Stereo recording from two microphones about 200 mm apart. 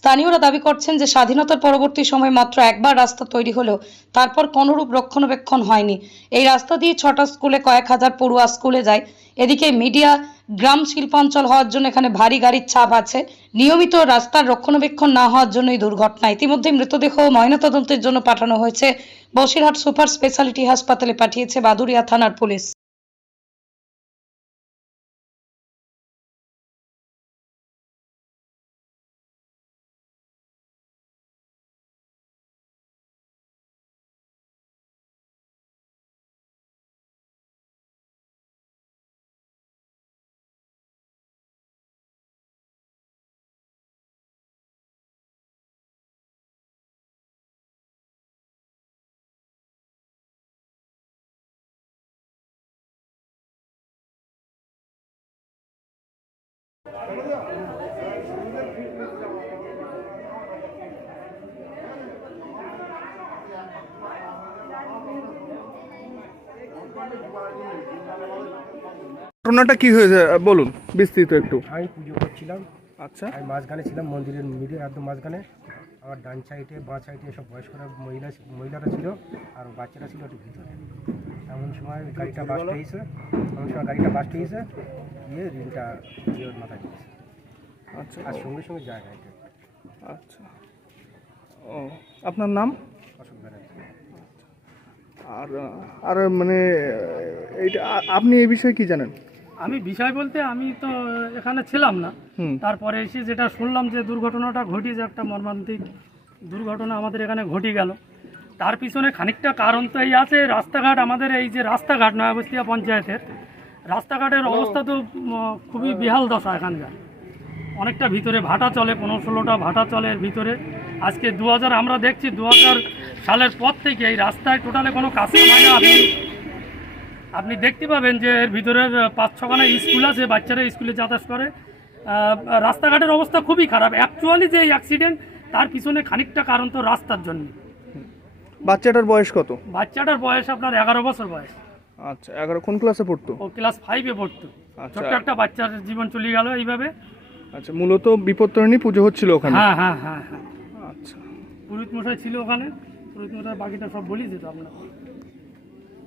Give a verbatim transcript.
স্থানীয়রা দাবি করছেন যে স্বাধীনতার পরবর্তী সময় মাত্র একবার রাস্তা তৈরি হলেও তারপর কোনোরূপ রক্ষণাবেক্ষণ হয়নি। এই রাস্তা দিয়ে ছটা স্কুলে কয়েক হাজার পড়ুয়া স্কুলে যায়। এদিকে মিডিয়া গ্রাম শিল্পাঞ্চল হওয়ার জন্য এখানে ভারী গাড়ির চাপ আছে। নিয়মিত রাস্তার রক্ষণাবেক্ষণ না হওয়ার জন্যই দুর্ঘটনা। ইতিমধ্যে মৃতদেহ ময়নাতদন্তের জন্য পাঠানো হয়েছে। বসিরহাট সুপার স্পেশালিটি হাসপাতালে পাঠিয়েছে বাদুড়িয়া থানার পুলিশ। ঘটনাটা কি হয়েছে বলুন বিস্তৃত একটু। আমি পুজো করছিলাম, আচ্ছা আমি মাঝখানে ছিলাম, মন্দিরের মিডিল একদম মাঝখানে। আমার ডান সাইডে বাঁ সাইডে সব বয়স্করা মহিলা মহিলারা ছিল আর বাচ্চারা ছিল একটু ভিতরে। এমন সময় গাড়িটা বাস্ট হয়েছে, এমন সময় গাড়িটা বাস্ট হয়েছে গিয়ে রিংটা জিওর মাথায় দিয়েছে। আচ্ছা, আর সঙ্গে সঙ্গে যায় গাড়িটা। আচ্ছা, ও আপনার নাম? অশোক ব্যানার্জি। আর আর মানে এইটা আপনি এই বিষয়ে কি জানেন? আমি বিষয় বলতে আমি তো এখানে ছিলাম না, তারপরে এসে যেটা শুনলাম যে দুর্ঘটনাটা ঘটিয়েছে, একটা মর্মান্তিক দুর্ঘটনা আমাদের এখানে ঘটে গেল। তার পিছনে খানিকটা কারণ তো এই আছে, রাস্তাঘাট আমাদের এই যে রাস্তাঘাট নয়াবস্তিয়া পঞ্চায়েতের রাস্তাঘাটের অবস্থা তো খুবই বেহাল দশা। এখানকার অনেকটা ভিতরে ভাটা চলে, পনেরো ষোলোটা ভাটা চলে এর ভিতরে। আজকে দু হাজার আমরা দেখছি দু হাজার সালের পর থেকে এই রাস্তায় টোটালে কোনো কাজ হয় না। আপনি আপনি দেখতে পাবেন যে এর ভিতরে পাঁচ ছখানা স্কুল আছে, বাচ্চারা স্কুলে যাতায়াত করে। রাস্তাঘাটের অবস্থা খুবই খারাপ। অ্যাকচুয়ালি যে অ্যাক্সিডেন্ট তার পিছনে খানিকটা কারণ তো রাস্তার জন্য। বাচ্চাটার বয়স কত? বাচ্চাটার বয়স আপনার এগারো বছর বয়স। আচ্ছা, এগারো কোন ক্লাসে পড়তো? ও ক্লাস ফাইভে পড়তো। ছোট্ট একটা বাচ্চার জীবন চলে গেল এইভাবে। আচ্ছা, মূলত বিপত্তারিণী পুজো হচ্ছিল ওখানে? হ্যাঁ হ্যাঁ হ্যাঁ হ্যাঁ। আচ্ছা, পুরোহিত মশাই ছিল ওখানে, পুরোহিত মশাই বাকিটা সব বলি যেত আপনার।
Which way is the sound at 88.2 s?
Centre (ahead or behind).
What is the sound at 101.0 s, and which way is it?
A man's voice, 20° left (ahead or behind).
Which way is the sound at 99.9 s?
Centre (ahead or behind).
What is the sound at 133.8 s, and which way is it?
Speech, 15° left (ahead or behind).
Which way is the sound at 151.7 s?
15° left (ahead or behind).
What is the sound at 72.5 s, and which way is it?
A man's voice, centre (ahead or behind).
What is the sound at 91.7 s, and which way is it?
A man's voice, 10° left (ahead or behind).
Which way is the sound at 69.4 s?
15° left (ahead or behind).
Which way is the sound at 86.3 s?
50° right (ahead or behind).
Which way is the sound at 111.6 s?
5° left (ahead or behind).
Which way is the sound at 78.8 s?
Centre (ahead or behind).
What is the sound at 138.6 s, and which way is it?
Speech, 15° left (ahead or behind).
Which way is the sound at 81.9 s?
Centre (ahead or behind).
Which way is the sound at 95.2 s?
15° left (ahead or behind).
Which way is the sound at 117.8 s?
15° left (ahead or behind).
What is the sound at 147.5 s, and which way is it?
Speech, 15° left (ahead or behind).